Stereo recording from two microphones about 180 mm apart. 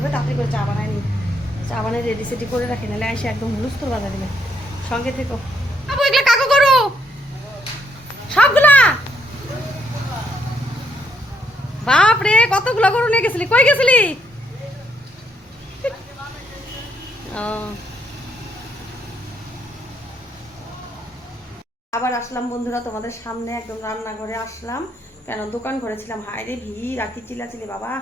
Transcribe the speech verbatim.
তাড়াতাড়ি করে চা বানায় নি, চা বানায় রেডি সেটি করে রাখি, নাহলে এসে একদম হুলস্থুল বাজা দিবে। সঙ্গে থেকো। আবু এগুলা কাকু করো সবগুলা। বাপ রে কতগুলো গরু নিয়ে গেছিলি, কই গেছিলি? আবার আসলাম বন্ধুরা তোমাদের সামনে, একদম রান্না করে আসলাম, কেন দোকান করেছিলাম। হায় রে ভিড় আর কি চিল্লাচিল্লি বাবা।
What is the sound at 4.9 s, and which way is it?
A woman's voice, 5° left (ahead or behind).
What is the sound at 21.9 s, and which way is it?
Speech, 15° left (ahead or behind).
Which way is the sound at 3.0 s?
5° left (ahead or behind).